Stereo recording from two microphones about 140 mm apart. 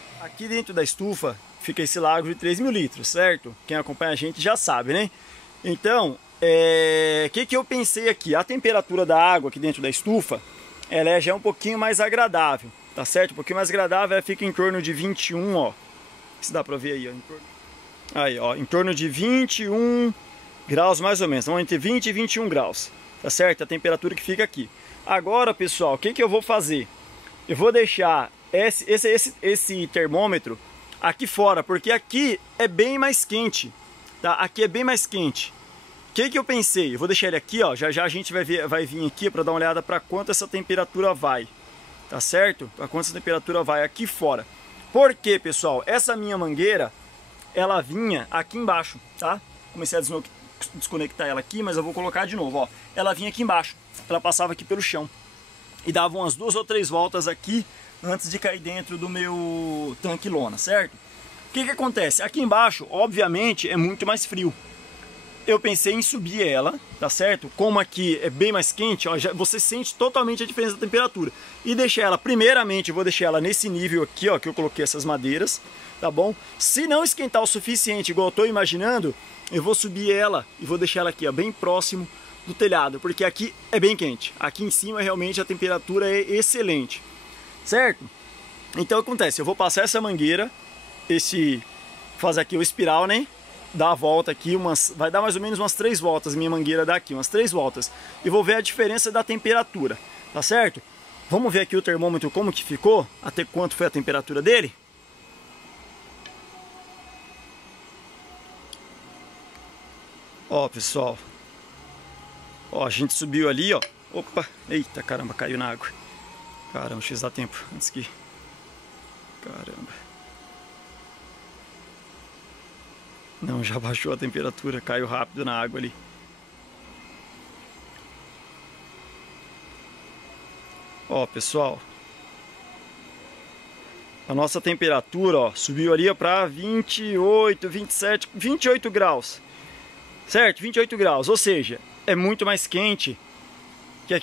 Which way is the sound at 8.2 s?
15° right (ahead or behind).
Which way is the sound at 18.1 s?
5° left (ahead or behind).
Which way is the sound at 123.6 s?
5° left (ahead or behind).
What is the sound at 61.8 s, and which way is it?
Speech, centre (ahead or behind).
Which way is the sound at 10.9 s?
10° right (ahead or behind).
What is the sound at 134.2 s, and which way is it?
Speech, 5° left (ahead or behind).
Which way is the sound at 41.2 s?
Centre (ahead or behind).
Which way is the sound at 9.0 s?
5° right (ahead or behind).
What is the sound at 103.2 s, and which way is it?
Speech, centre (ahead or behind).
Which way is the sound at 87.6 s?
15° right (ahead or behind).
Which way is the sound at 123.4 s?
5° left (ahead or behind).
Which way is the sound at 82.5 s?
5° left (ahead or behind).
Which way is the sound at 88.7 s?
Centre (ahead or behind).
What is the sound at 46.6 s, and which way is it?
Speech, 10° right (ahead or behind).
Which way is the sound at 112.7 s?
5° left (ahead or behind).